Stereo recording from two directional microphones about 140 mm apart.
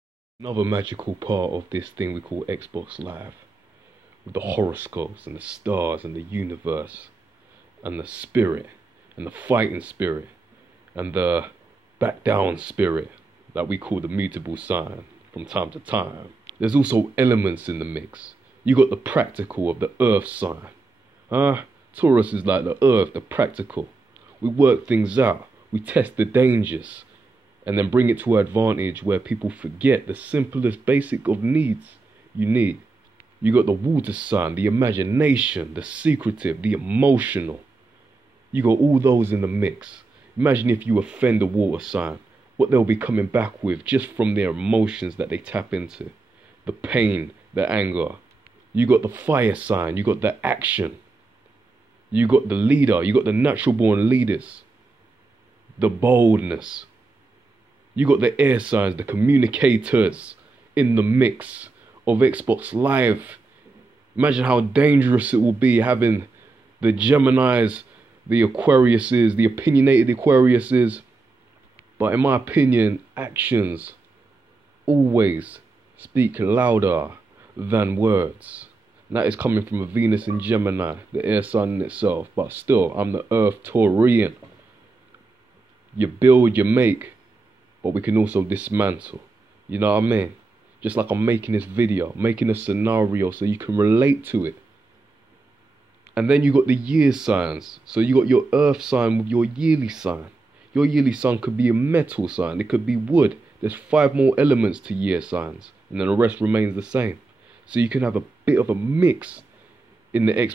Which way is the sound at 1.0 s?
30° right (ahead or behind).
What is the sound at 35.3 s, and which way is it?
Speech, 5° right (ahead or behind).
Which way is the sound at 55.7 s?
10° right (ahead or behind).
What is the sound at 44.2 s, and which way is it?
Speech, 10° right (ahead or behind).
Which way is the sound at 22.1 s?
10° right (ahead or behind).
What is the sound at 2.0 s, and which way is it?
Speech, 15° right (ahead or behind).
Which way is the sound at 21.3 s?
15° right (ahead or behind).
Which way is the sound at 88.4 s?
10° right (ahead or behind).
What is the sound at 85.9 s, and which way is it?
Speech, 10° right (ahead or behind).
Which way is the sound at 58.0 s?
5° right (ahead or behind).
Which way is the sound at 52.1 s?
10° right (ahead or behind).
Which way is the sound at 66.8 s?
10° right (ahead or behind).